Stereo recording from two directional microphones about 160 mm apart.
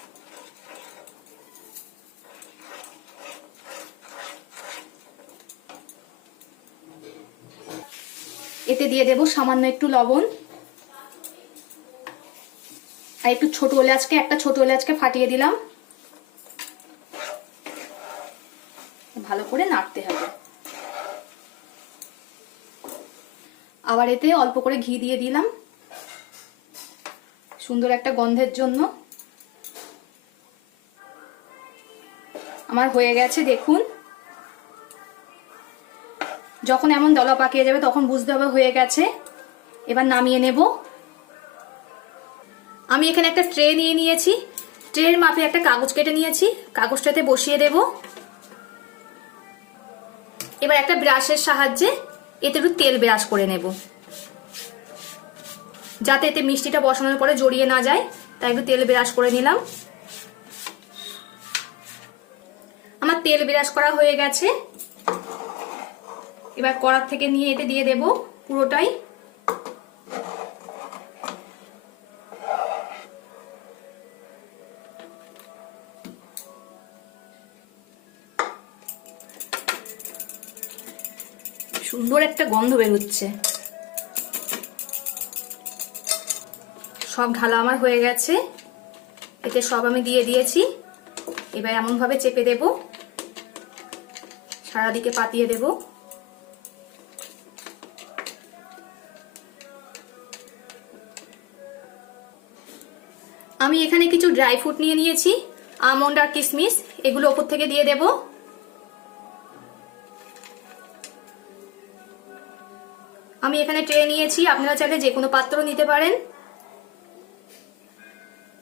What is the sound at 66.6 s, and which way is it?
A woman's voice, 5° left (ahead or behind).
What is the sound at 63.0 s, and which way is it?
A woman's voice, 10° right (ahead or behind).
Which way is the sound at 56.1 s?
20° right (ahead or behind).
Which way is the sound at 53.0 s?
15° right (ahead or behind).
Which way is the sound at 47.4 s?
20° right (ahead or behind).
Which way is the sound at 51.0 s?
15° right (ahead or behind).